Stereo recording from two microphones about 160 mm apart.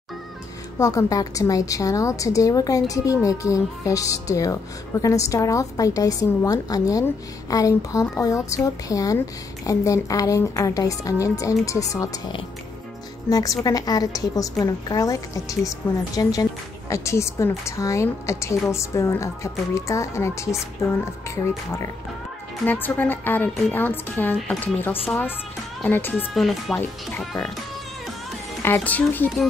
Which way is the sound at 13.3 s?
20° left (ahead or behind).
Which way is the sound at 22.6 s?
10° left (ahead or behind).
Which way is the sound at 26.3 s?
Centre (ahead or behind).